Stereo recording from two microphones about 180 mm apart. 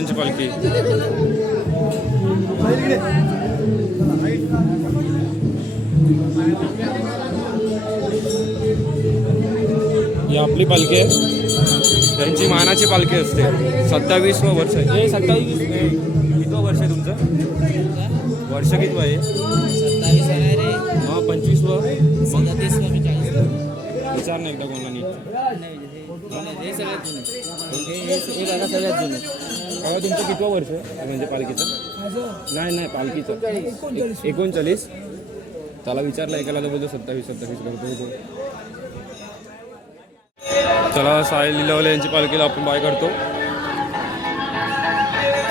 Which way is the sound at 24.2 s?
50° right (ahead or behind).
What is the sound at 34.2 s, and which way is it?
Speech, 70° right (ahead or behind).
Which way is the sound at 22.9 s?
50° right (ahead or behind).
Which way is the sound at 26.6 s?
80° right.